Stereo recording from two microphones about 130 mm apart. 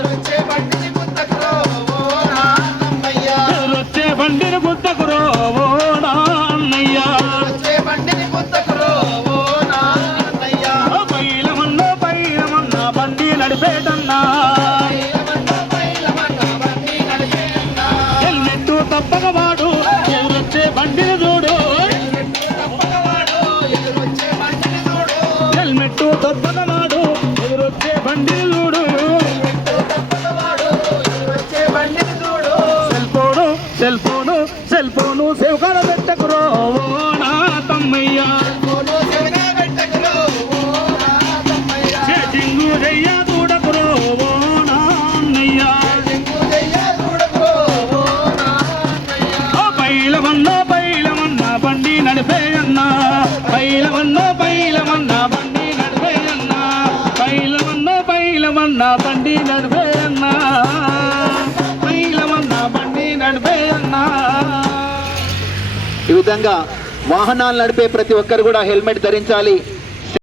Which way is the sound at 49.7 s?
5° left (ahead or behind).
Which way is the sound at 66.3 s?
Centre (ahead or behind).